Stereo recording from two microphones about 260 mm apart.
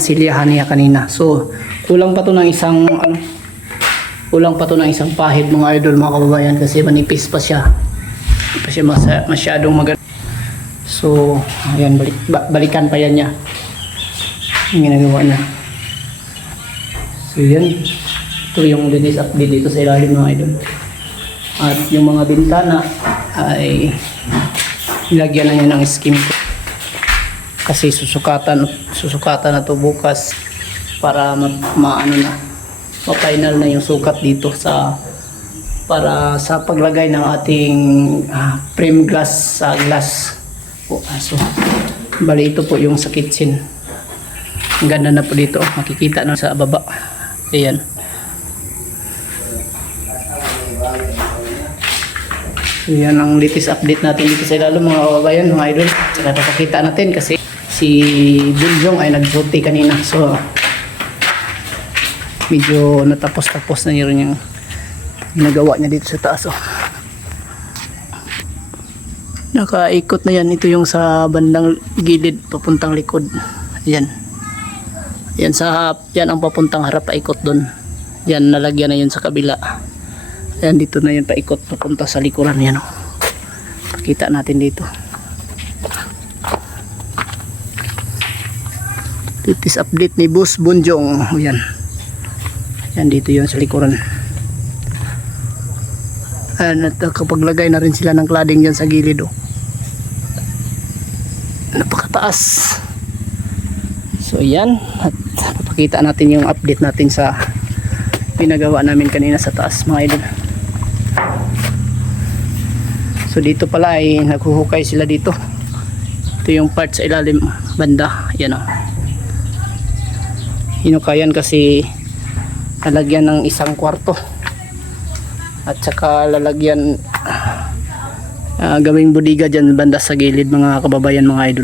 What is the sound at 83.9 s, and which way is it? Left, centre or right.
Speech, centre.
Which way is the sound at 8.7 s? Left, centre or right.
Centre.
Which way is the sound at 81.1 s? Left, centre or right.
Left.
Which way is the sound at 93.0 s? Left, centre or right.
Centre.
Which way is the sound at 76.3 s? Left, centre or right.
Centre.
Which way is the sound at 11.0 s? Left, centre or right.
Centre.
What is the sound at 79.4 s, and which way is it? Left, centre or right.
Speech, left.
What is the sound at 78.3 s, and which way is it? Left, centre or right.
Speech, centre.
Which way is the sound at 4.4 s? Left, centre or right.
Centre.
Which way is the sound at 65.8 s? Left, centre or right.
Centre.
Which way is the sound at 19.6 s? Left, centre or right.
Centre.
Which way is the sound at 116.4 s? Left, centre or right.
Centre.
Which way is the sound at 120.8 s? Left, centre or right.
Centre.